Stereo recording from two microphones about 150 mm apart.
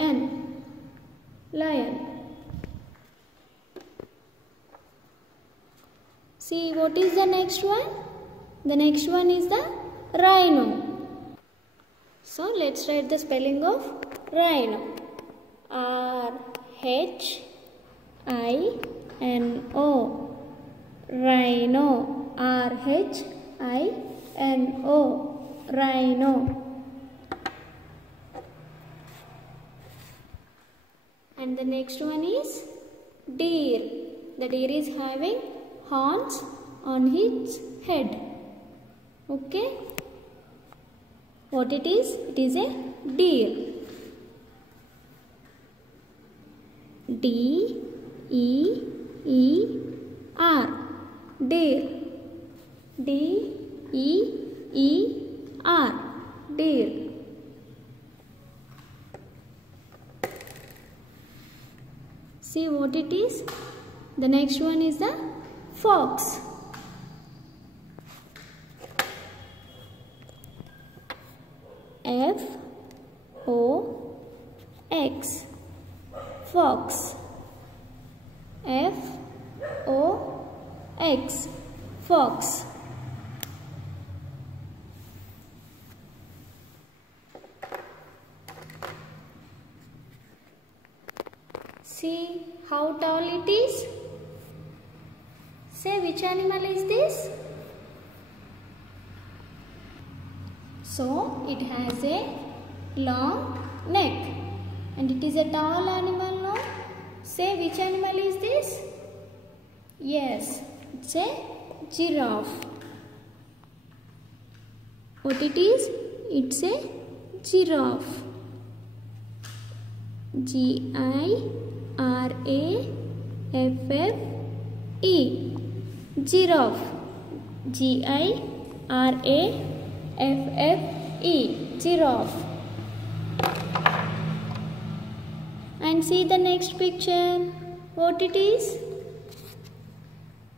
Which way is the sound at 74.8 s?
40° right (ahead or behind).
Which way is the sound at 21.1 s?
40° right (ahead or behind).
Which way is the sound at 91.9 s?
70° right (ahead or behind).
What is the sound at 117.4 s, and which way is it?
A woman's voice, 35° right (ahead or behind).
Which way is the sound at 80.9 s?
35° right (ahead or behind).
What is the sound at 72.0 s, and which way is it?
A woman's voice, 30° right (ahead or behind).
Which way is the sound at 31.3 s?
35° right (ahead or behind).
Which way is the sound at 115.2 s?
35° right (ahead or behind).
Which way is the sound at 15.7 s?
45° right (ahead or behind).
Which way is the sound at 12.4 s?
40° right (ahead or behind).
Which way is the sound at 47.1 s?
45° right (ahead or behind).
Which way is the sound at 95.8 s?
75° right (ahead or behind).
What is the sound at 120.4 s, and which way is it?
A woman's voice, 35° right (ahead or behind).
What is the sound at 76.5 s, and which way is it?
A woman's voice, 40° right (ahead or behind).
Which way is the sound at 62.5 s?
35° right (ahead or behind).